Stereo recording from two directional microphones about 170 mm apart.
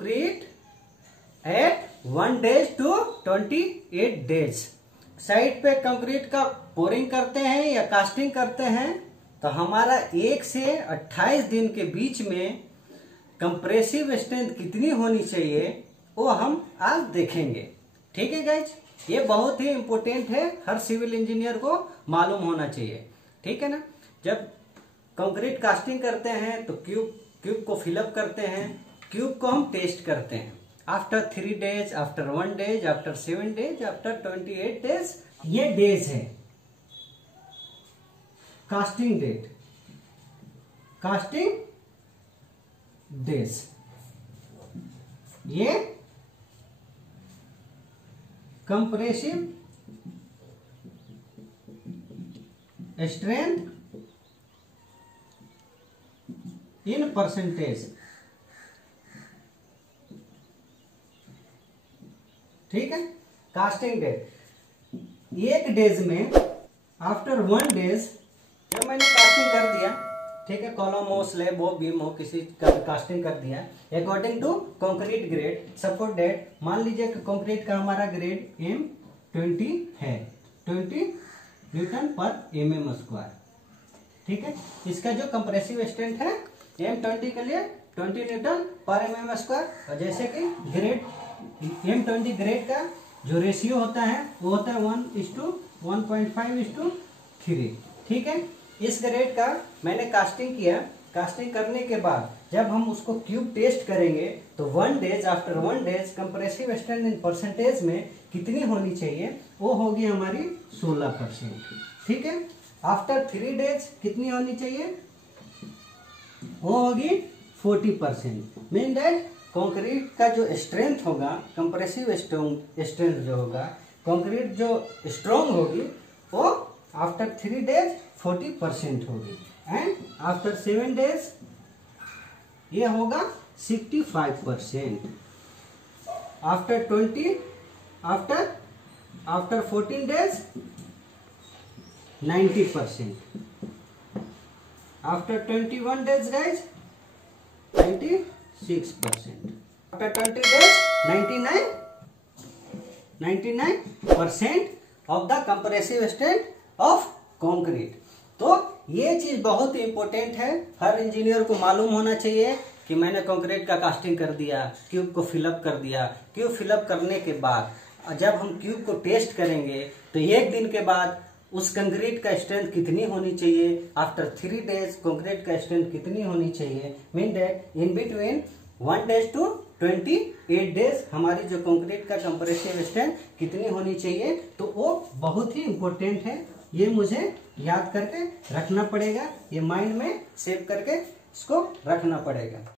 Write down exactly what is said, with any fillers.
treat at one days to twenty-eight days। Side पे concrete का pouring करते हैं या कास्टिंग करते हैं तो हमारा एक से अट्ठाईस दिन के बीच में कंप्रेसिव स्ट्रेंथ कितनी होनी चाहिए वो हम आज देखेंगे। ठीक है गाइज, ये बहुत ही इंपॉर्टेंट है, हर सिविल इंजीनियर को मालूम होना चाहिए। ठीक है ना। जब कंक्रीट कास्टिंग करते हैं तो क्यूब क्यूब को फिलअप करते हैं, क्यूब को हम टेस्ट करते हैं after three days, after one days, after seven days, after twenty eight days. ये डेज है कास्टिंग डेट, कास्टिंग डेज, ये कंप्रेसिव स्ट्रेंथ इन परसेंटेज। ठीक है। कास्टिंग डेज एक डेज में आफ्टर वन डेज जब मैंने कास्टिंग कर दिया, ठीक है, कॉलम हो, स्लैब हो, बीम हो, किसी का कास्टिंग कर दिया according to concrete grade. Suppose date मान लीजिए कि कंक्रीट का हमारा ग्रेड एम ट्वेंटी है, ट्वेंटी न्यूटन पर एम एम स्क्वायर। ठीक है। इसका जो कंप्रेसिव स्ट्रेंथ है एम ट्वेंटी के लिए ट्वेंटी न्यूटन पर एम एम स्क्वायर। और जैसे कि ग्रेड एम ट्वेंटी ग्रेड का जो रेशियो होता है वो होता है one is to one point five is to three. ठीक है। इस ग्रेड का मैंने कास्टिंग किया, कास्टिंग करने के बाद जब हम उसको क्यूब टेस्ट करेंगे तो one days after one days compressive strength in percentage में कितनी होनी चाहिए वो होगी हमारी सोलह परसेंट। ठीक है। आफ्टर थ्री डेज कितनी होनी चाहिए वो होगी forty percent. Mean that concrete का जो स्ट्रेंथ होगा, कंप्रेसिव स्ट्रेंथ जो होगा, कंक्रीट जो स्ट्रॉन्ग होगी वो after three days forty percent होगी एंड आफ्टर सेवन डेज ये होगा sixty five percent. After twenty after after fourteen days ninety percent. After twenty one days guys ninety six percent. After twenty days ninety nine ninety nine percent of the compressive strength of concrete. तो ये चीज बहुत ही important है, हर engineer को मालूम होना चाहिए कि मैंने कंक्रीट का कास्टिंग कर दिया, क्यूब को फिलअप कर दिया। क्यूब फिलअप करने के बाद जब हम क्यूब को टेस्ट करेंगे तो एक दिन के बाद उस कंक्रीट का स्ट्रेंथ कितनी होनी चाहिए, आफ्टर थ्री डेज कंक्रीट का स्ट्रेंथ कितनी होनी चाहिए। Mean that in between one days to twenty eight days हमारी जो कंक्रीट का कंप्रेसिव स्ट्रेंथ कितनी होनी चाहिए, तो वो बहुत ही इंपॉर्टेंट है। ये मुझे याद करके रखना पड़ेगा, ये माइंड में सेव करके इसको रखना पड़ेगा।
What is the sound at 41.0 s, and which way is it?
Speech, 10° left (ahead or behind).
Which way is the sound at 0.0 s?
10° left (ahead or behind).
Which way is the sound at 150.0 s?
Centre (ahead or behind).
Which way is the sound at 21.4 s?
5° left (ahead or behind).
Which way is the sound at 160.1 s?
15° left (ahead or behind).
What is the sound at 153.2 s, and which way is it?
Speech, centre (ahead or behind).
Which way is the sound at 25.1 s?
10° left (ahead or behind).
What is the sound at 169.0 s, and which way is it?
Speech, 10° left (ahead or behind).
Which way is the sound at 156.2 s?
20° left (ahead or behind).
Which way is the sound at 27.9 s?
10° left (ahead or behind).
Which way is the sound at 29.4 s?
10° left (ahead or behind).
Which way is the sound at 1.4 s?
10° left (ahead or behind).